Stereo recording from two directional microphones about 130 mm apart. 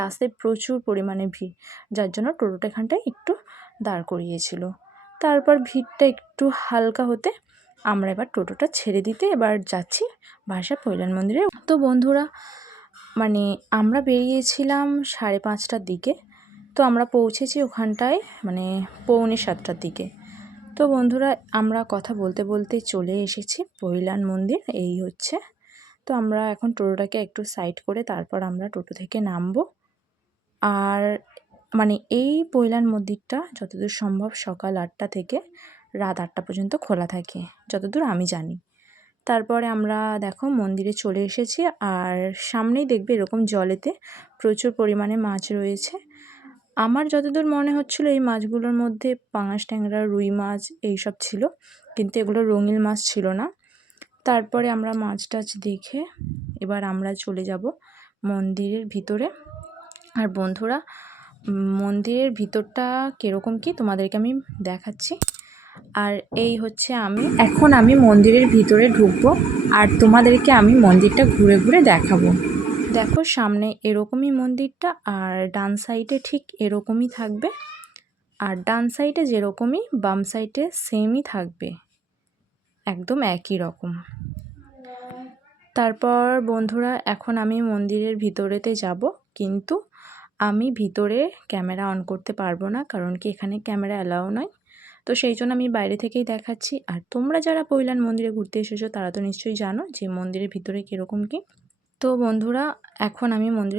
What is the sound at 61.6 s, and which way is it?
A woman's voice, 10° right (ahead or behind).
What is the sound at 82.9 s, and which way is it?
A woman's voice, 25° right (ahead or behind).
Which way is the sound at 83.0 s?
20° right (ahead or behind).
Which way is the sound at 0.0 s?
20° right (ahead or behind).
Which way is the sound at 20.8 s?
15° right (ahead or behind).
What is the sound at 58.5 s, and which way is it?
Speech, 25° right (ahead or behind).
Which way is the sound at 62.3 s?
25° right (ahead or behind).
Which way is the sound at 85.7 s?
30° right (ahead or behind).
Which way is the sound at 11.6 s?
35° right (ahead or behind).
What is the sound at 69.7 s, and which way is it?
Speech, 20° right (ahead or behind).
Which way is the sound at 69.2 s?
Centre (ahead or behind).